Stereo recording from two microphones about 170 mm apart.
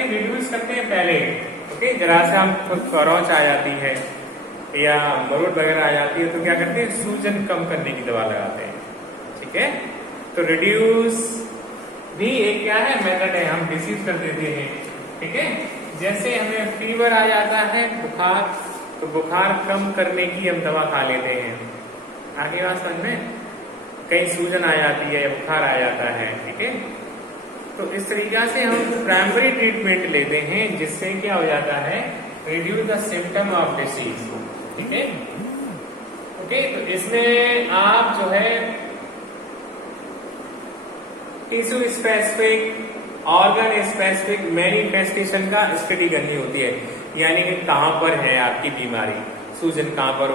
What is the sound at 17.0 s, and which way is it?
A man's voice, 20° right (ahead or behind).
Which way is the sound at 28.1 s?
15° right (ahead or behind).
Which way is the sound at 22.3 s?
15° right (ahead or behind).